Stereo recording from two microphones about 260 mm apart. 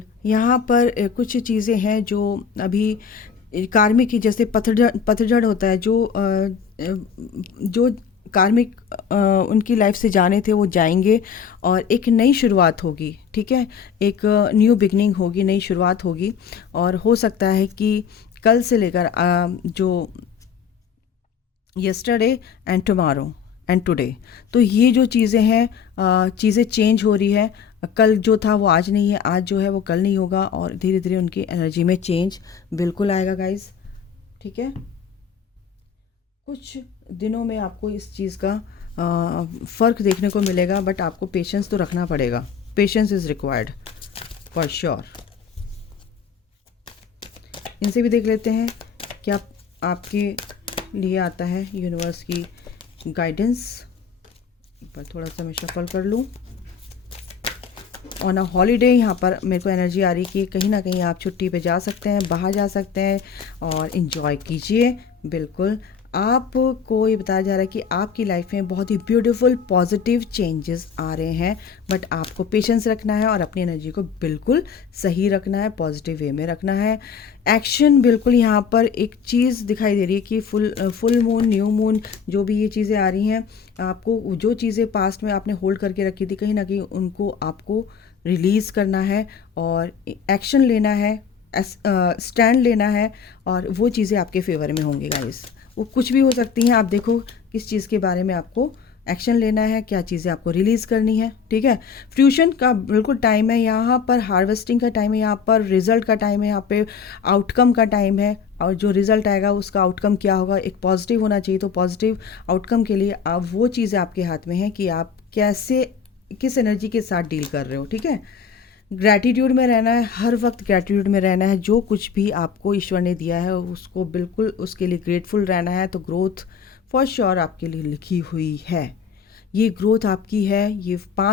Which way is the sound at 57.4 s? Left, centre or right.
Centre.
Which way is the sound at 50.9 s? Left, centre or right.
Left.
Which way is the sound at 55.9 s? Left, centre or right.
Left.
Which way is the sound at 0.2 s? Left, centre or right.
Left.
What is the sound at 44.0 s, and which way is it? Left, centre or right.
Crumpling, left.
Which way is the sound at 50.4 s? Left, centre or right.
Centre.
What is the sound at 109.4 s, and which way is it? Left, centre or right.
Speech, left.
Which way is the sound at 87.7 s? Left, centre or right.
Left.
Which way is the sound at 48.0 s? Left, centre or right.
Left.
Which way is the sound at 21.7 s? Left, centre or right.
Left.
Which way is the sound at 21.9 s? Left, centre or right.
Left.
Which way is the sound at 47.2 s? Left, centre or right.
Centre.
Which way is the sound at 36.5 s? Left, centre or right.
Left.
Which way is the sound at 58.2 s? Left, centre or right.
Left.